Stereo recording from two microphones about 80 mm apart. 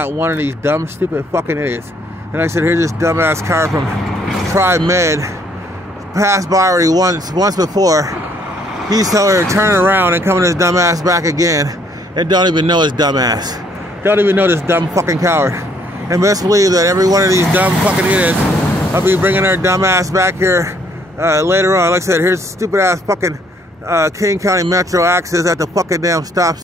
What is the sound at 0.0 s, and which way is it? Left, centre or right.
Speech, right.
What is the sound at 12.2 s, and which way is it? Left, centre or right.
Speech, right.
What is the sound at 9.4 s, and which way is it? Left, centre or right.
Speech, right.